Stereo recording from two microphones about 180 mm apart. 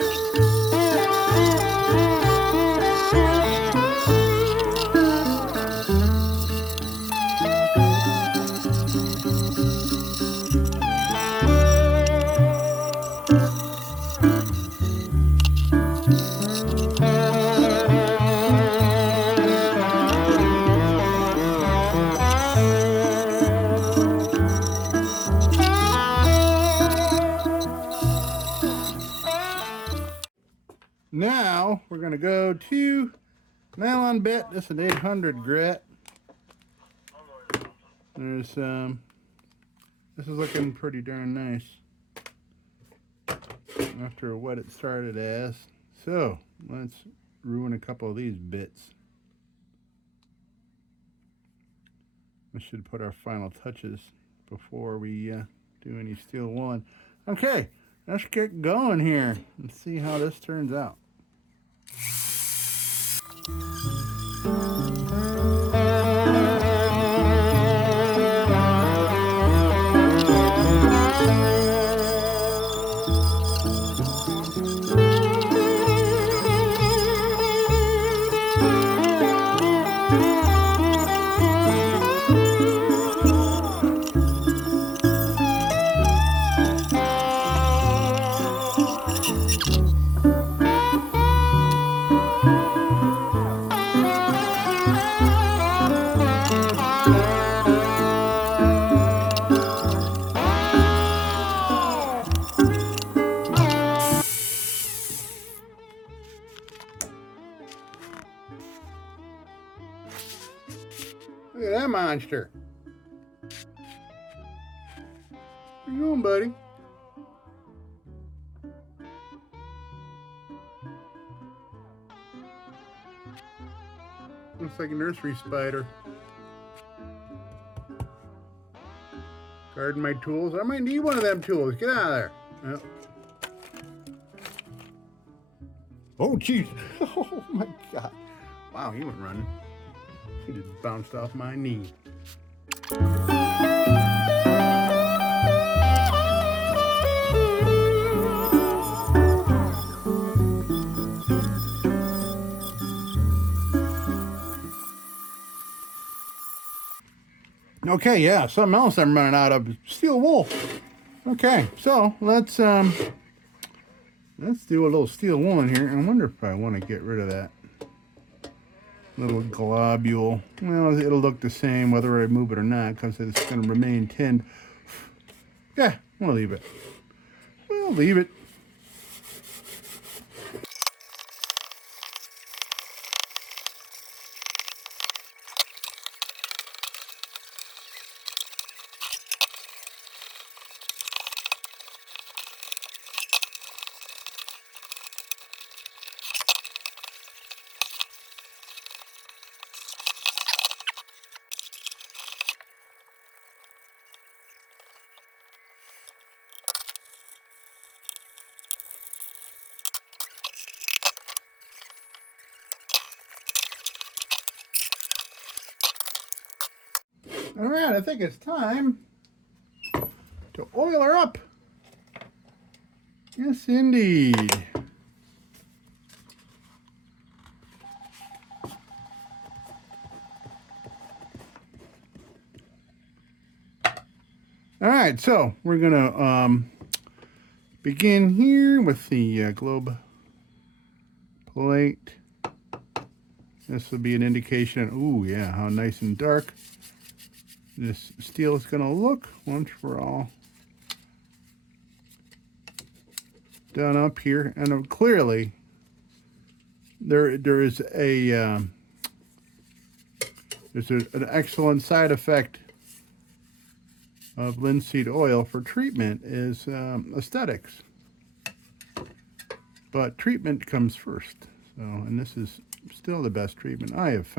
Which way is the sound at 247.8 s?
55° right (ahead or behind).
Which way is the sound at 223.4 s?
65° right (ahead or behind).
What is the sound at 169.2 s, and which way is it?
Speech, 50° right (ahead or behind).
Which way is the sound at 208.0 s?
Centre (ahead or behind).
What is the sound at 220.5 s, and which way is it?
Speech, 50° right (ahead or behind).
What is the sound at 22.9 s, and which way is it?
Music, centre (ahead or behind).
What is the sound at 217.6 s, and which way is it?
Speech, 55° right (ahead or behind).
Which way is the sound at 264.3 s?
55° right (ahead or behind).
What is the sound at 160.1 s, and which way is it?
Speech, 45° right (ahead or behind).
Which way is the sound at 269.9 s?
55° right (ahead or behind).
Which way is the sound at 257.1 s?
55° right (ahead or behind).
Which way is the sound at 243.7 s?
60° right (ahead or behind).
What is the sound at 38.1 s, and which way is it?
Speech, 45° right (ahead or behind).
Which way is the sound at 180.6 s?
Centre (ahead or behind).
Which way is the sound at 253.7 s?
50° right (ahead or behind).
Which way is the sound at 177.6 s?
55° right (ahead or behind).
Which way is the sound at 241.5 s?
60° right (ahead or behind).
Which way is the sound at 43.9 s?
35° right (ahead or behind).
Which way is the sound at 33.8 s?
50° right (ahead or behind).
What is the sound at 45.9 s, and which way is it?
Speech, 45° right (ahead or behind).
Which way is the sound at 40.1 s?
45° right (ahead or behind).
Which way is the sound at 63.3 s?
Centre (ahead or behind).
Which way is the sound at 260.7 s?
55° right (ahead or behind).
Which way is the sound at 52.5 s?
40° right (ahead or behind).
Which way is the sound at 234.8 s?
50° right (ahead or behind).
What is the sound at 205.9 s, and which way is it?
Scissors, centre (ahead or behind).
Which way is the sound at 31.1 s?
40° right (ahead or behind).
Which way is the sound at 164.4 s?
45° right (ahead or behind).